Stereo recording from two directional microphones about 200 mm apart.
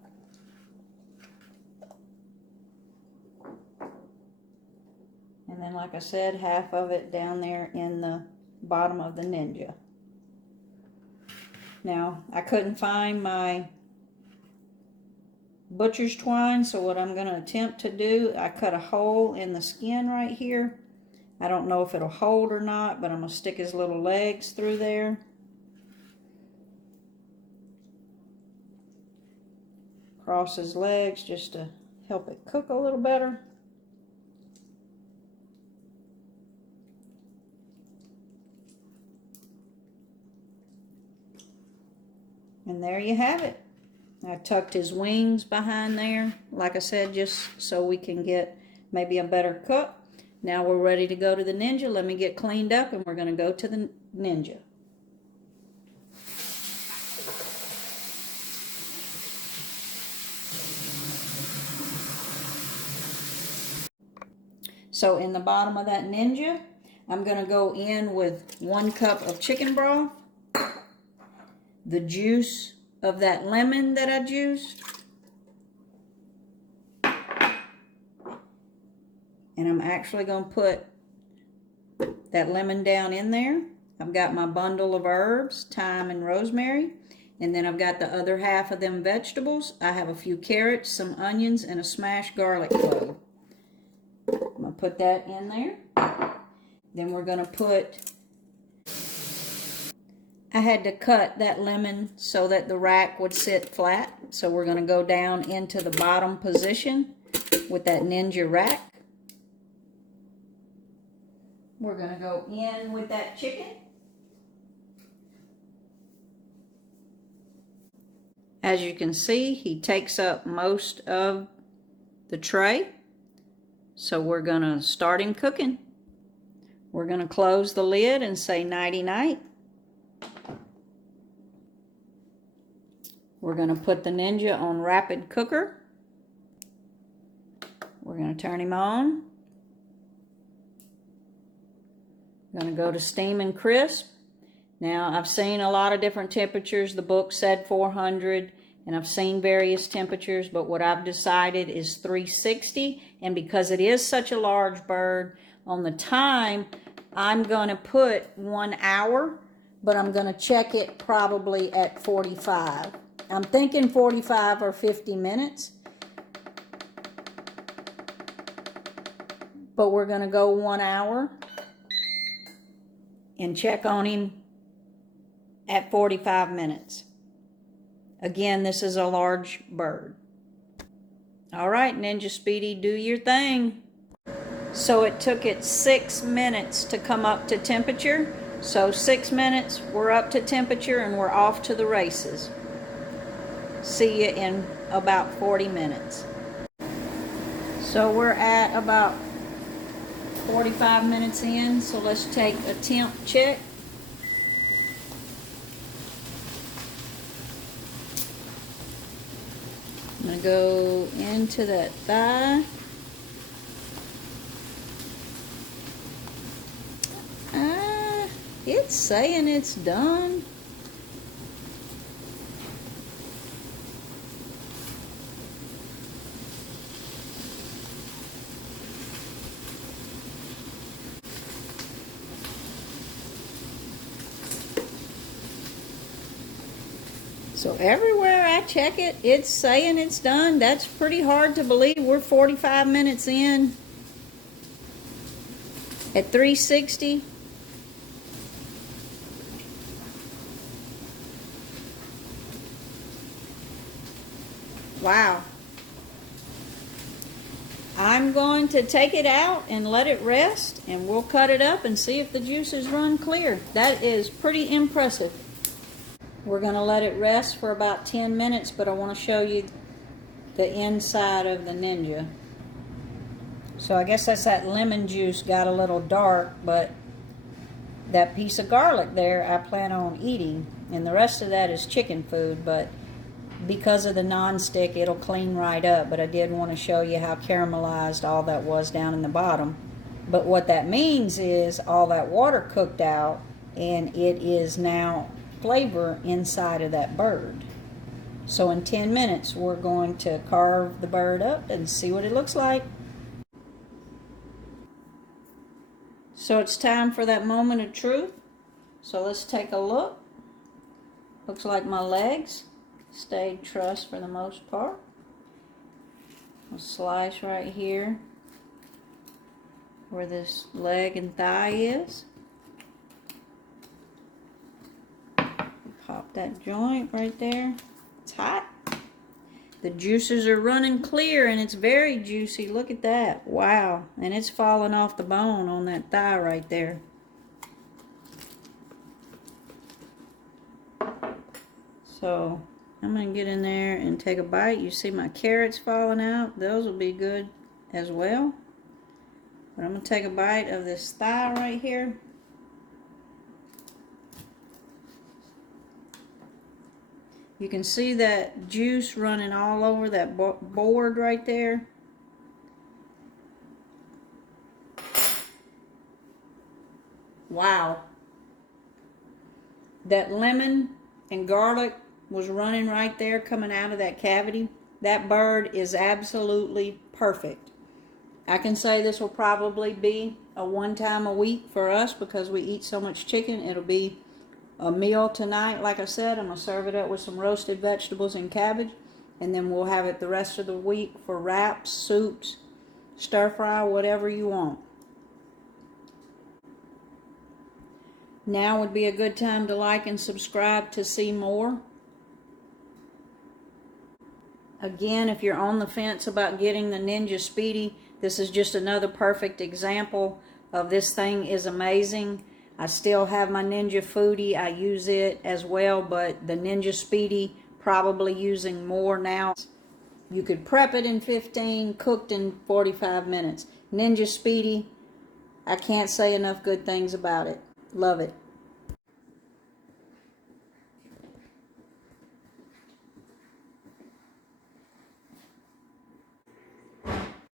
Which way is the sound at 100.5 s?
50° left (ahead or behind).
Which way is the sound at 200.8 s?
60° left (ahead or behind).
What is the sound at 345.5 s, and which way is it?
Speech, 55° left (ahead or behind).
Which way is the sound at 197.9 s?
10° left (ahead or behind).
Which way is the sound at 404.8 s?
15° left (ahead or behind).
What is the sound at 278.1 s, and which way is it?
A woman's voice, 35° left (ahead or behind).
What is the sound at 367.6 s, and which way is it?
Speech, 40° left (ahead or behind).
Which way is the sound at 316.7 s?
30° left (ahead or behind).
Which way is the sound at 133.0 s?
15° right (ahead or behind).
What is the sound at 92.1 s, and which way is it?
Speech, 55° left (ahead or behind).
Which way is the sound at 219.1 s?
45° left (ahead or behind).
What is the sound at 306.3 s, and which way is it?
Speech, 40° left (ahead or behind).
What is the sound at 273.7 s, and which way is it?
A woman's voice, 35° left (ahead or behind).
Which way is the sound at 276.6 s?
35° left (ahead or behind).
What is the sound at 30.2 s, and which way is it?
Speech, 35° left (ahead or behind).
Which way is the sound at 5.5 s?
30° left (ahead or behind).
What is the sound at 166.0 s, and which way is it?
Music, centre (ahead or behind).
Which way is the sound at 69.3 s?
55° left (ahead or behind).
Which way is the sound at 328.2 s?
30° left (ahead or behind).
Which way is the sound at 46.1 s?
50° left (ahead or behind).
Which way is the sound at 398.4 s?
20° left (ahead or behind).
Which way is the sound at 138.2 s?
Centre (ahead or behind).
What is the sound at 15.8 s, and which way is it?
Speech, 30° left (ahead or behind).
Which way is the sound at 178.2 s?
Centre (ahead or behind).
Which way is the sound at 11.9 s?
35° left (ahead or behind).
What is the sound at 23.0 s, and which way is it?
A woman's voice, 35° left (ahead or behind).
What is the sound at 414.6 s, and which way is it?
Speech, 10° left (ahead or behind).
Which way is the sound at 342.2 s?
40° left (ahead or behind).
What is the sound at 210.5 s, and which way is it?
A woman's voice, 50° left (ahead or behind).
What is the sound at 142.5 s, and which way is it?
Speech, 10° right (ahead or behind).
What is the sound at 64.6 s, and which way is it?
Speech, 55° left (ahead or behind).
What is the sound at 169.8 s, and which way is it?
Speech, 15° left (ahead or behind).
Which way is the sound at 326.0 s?
35° left (ahead or behind).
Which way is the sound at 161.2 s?
15° left (ahead or behind).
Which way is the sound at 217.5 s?
45° left (ahead or behind).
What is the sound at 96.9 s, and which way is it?
Speech, 35° left (ahead or behind).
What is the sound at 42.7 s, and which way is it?
A woman's voice, 35° left (ahead or behind).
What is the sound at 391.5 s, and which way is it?
Speech, 20° left (ahead or behind).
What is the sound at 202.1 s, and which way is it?
A woman's voice, 50° left (ahead or behind).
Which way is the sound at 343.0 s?
55° left (ahead or behind).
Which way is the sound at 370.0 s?
35° left (ahead or behind).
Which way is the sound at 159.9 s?
15° left (ahead or behind).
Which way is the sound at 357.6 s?
50° left (ahead or behind).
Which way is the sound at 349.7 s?
50° left (ahead or behind).